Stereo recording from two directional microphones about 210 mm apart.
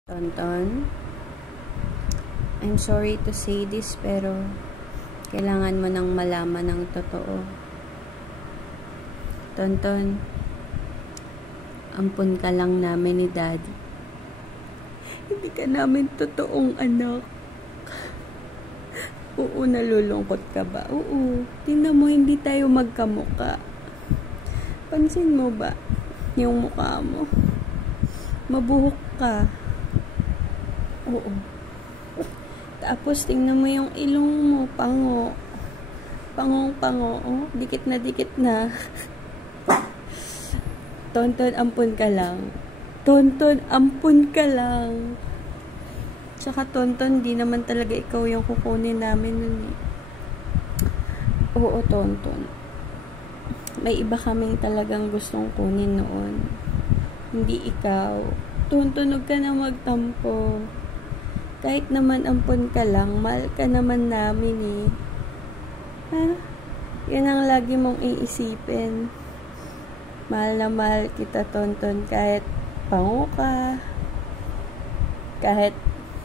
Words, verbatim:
Tonton, I'm sorry to say this, pero kailangan mo nang malaman ng totoo. Tonton, ampun ka lang namin ni Daddy. Hindi ka namin totoong anak. Oo, nalulungkot ka ba? Oo. Tingnan mo, hindi tayo magkamuka. Pansin mo ba yung mukha mo? Mabuhok ka. Oo. Tapos, tingnan mo yung ilong mo, pango. Pangong-pango. Oh, dikit na dikit na. Tonton, ampun ka lang. Tonton, ampun ka lang. Tsaka, Tonton, di naman talaga ikaw yung kukunin namin nun eh. Oo, Tonton. May iba kaming talagang gustong kunin noon. Hindi ikaw. Tonton, huwag ka na magtampo. Kahit naman ampun ka lang, mahal ka naman namin eh. Ha? Yan ang lagi mong iisipin. Mahal na mahal kita, Tonton, kahit pango ka, kahit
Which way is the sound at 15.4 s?
15° left (ahead or behind).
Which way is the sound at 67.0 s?
10° left (ahead or behind).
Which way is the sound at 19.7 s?
15° left (ahead or behind).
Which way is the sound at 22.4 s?
15° left (ahead or behind).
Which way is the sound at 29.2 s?
15° left (ahead or behind).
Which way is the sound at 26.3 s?
15° left (ahead or behind).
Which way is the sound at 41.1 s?
20° left (ahead or behind).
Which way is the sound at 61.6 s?
20° left (ahead or behind).